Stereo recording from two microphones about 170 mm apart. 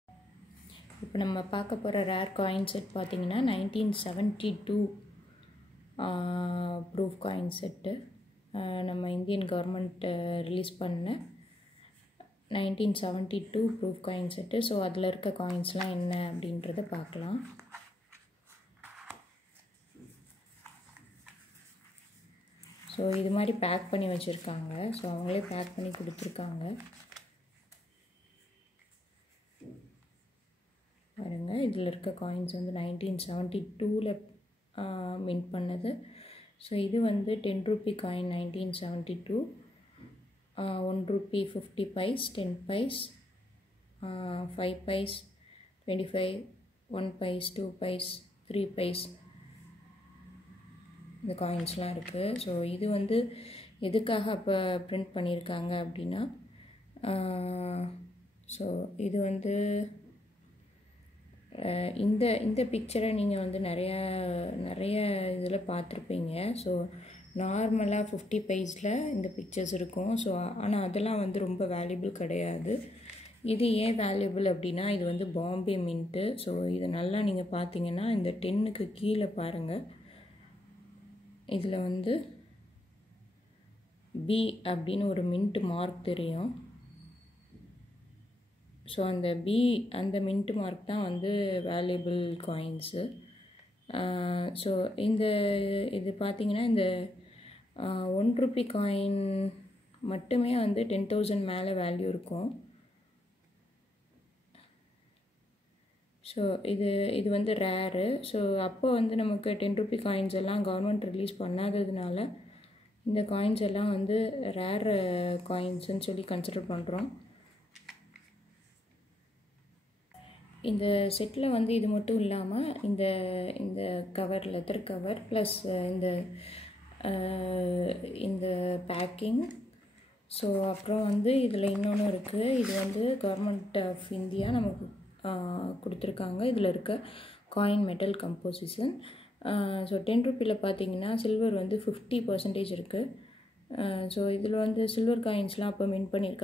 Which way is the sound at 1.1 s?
25° left (ahead or behind).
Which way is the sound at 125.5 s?
35° left (ahead or behind).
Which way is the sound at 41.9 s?
30° left (ahead or behind).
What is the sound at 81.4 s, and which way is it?
A woman's voice, 30° left (ahead or behind).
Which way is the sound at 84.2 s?
35° left (ahead or behind).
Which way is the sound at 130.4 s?
35° left (ahead or behind).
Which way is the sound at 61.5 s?
35° left (ahead or behind).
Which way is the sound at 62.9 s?
40° left (ahead or behind).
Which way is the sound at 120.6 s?
30° left (ahead or behind).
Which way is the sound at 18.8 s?
5° right (ahead or behind).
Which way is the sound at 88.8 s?
35° left (ahead or behind).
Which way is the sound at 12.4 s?
30° left (ahead or behind).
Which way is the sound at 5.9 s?
30° left (ahead or behind).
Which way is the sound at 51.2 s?
35° left (ahead or behind).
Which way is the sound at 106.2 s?
35° left (ahead or behind).